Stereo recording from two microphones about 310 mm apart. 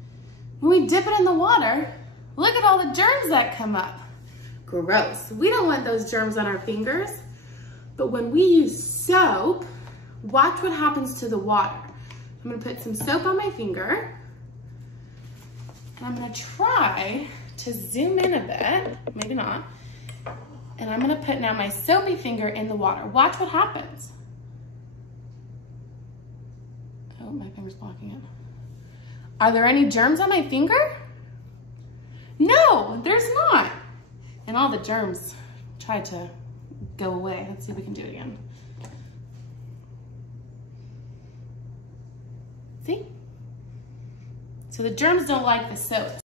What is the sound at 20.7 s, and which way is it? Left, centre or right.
A woman's voice, left.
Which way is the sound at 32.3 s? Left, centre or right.
Centre.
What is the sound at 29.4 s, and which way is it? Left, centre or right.
A woman's voice, centre.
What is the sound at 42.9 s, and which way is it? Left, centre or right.
A woman's voice, left.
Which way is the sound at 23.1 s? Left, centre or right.
Centre.